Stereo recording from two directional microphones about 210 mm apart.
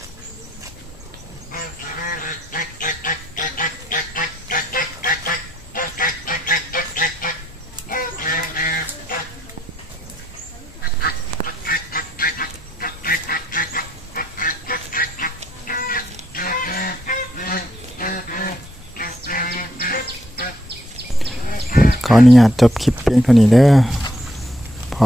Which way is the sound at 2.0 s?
40° left (ahead or behind).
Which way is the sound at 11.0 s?
45° left (ahead or behind).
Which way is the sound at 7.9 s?
40° left (ahead or behind).